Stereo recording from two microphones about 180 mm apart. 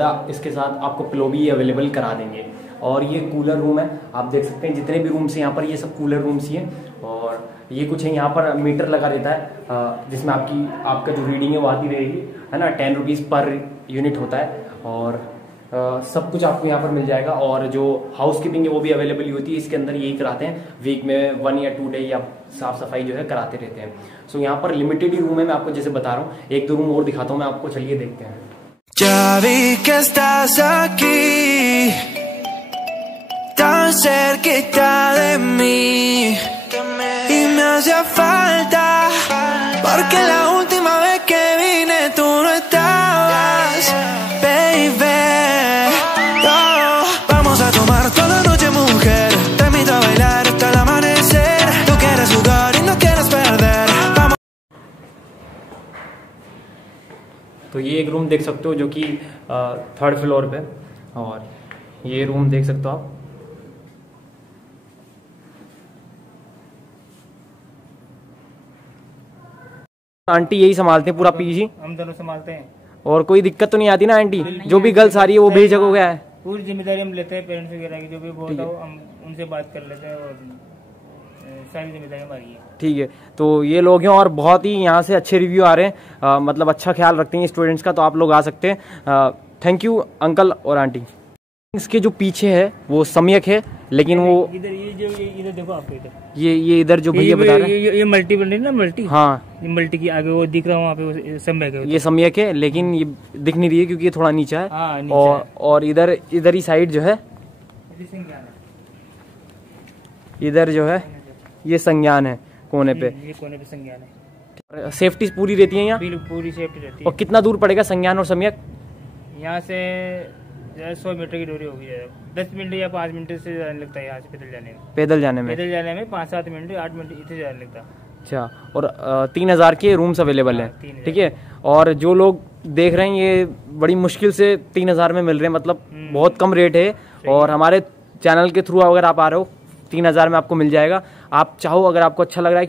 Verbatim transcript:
इसके साथ आपको पिलो भी अवेलेबल करा देंगे। और ये कूलर रूम है, आप देख सकते हैं जितने भी रूम्स हैं यहाँ पर ये सब कूलर रूम्स ही हैं। और ये कुछ है यहाँ पर मीटर लगा रहता है जिसमें आपकी आपका जो रीडिंग है वो आती रहेगी, है ना। टेन रुपीज़ पर यूनिट होता है और आ, सब कुछ आपको यहाँ पर मिल जाएगा। और जो हाउस कीपिंग है वो भी अवेलेबल होती है इसके अंदर, यही कराते हैं वीक में वन या टू डे या साफ सफाई जो है कराते रहते हैं। सो यहाँ पर लिमिटेड ही रूम है, मैं आपको जैसे बता रहा हूँ। एक दो रूम और दिखाता हूँ मैं आपको, चलिए देखते हैं। Ya vi que estás aquí, tan cerquita de mí, y me hacía falta, porque la última vez que vine tú no estabas, baby. Oh, vamos a tomar toda la noche, mujer, te invito a bailar hasta el amanecer, tú quieres jugar y no quieres perder. तो ये एक room देख सकते हो जो कि third floor पे, और ये रूम देख सकते हो आप। आंटी यही संभालते हैं पूरा पीजी, हम दोनों संभालते हैं। और कोई दिक्कत तो नहीं आती ना आंटी? जो भी गर्ल्स आ रही है वो भेज हो गया है, पूरी जिम्मेदारी हम लेते हैं। पेरेंट्स वगैरह की जो भी बोलता हो हम उनसे बात कर लेते हैं और सारी जिम्मेदारी हमारी है। ठीक है, तो ये लोग हैं और बहुत ही यहाँ से अच्छे रिव्यू आ रहे हैं, आ, मतलब अच्छा ख्याल रखते हैं स्टूडेंट्स का, तो आप लोग आ सकते हैं। थैंक यू अंकल और आंटी। इसके जो पीछे है वो सम्यक है, लेकिन वो इधर ये जो इधर देखो आपको, इधर ये ये इधर जो भैया बता रहे हैं ये, ये मल्टी बन रही है ना, मल्टी। हाँ, ये मल्टी की आगे वो दिख रहा है वहाँ पे सम्यक है, ये सम्यक है, लेकिन ये दिख नहीं रही है क्योंकि ये थोड़ा नीचा है। हाँ, नीचा और है। और इधर इधर ही साइड जो है, इधर जो है ये संज्ञान है कोने पे, ये कोने पे संज्ञान है। सेफ्टी पूरी रहती है यहाँ, पूरी सेफ्टी रहती है। और कितना दूर पड़ेगा संज्ञान और सम्यक? यहाँ से सौ मीटर की दूरी होगी, दस मिनट या पाँच मिनट से जाने लगता है यहाँ से पैदल जाने में। पैदल जाने में पैदल जाने में पाँच सात मिनट आठ मिनट इतने जाने लगता है। अच्छा, और तीन हजार के रूम्स अवेलेबल हैं, ठीक है। और जो लोग देख रहे हैं ये बड़ी मुश्किल से तीन हजार में मिल रहे हैं, मतलब बहुत कम रेट है। और हमारे चैनल के थ्रू अगर आप आ रहे हो तीन हजार में आपको मिल जाएगा। आप चाहो, अगर आपको अच्छा लग रहा है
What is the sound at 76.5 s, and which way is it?
A man's voice, 15° right (ahead or behind).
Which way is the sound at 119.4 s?
5° right (ahead or behind).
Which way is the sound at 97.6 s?
60° right (ahead or behind).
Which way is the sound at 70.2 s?
Centre (ahead or behind).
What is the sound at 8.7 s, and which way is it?
A man's voice, 15° left (ahead or behind).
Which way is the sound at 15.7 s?
Centre (ahead or behind).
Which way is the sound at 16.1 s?
20° left (ahead or behind).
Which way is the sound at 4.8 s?
Centre (ahead or behind).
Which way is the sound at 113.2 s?
55° right (ahead or behind).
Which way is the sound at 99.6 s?
60° right (ahead or behind).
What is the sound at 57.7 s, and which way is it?
A man's voice, centre (ahead or behind).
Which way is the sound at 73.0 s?
5° left (ahead or behind).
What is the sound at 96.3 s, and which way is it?
Speech, centre (ahead or behind).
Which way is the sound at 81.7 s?
10° right (ahead or behind).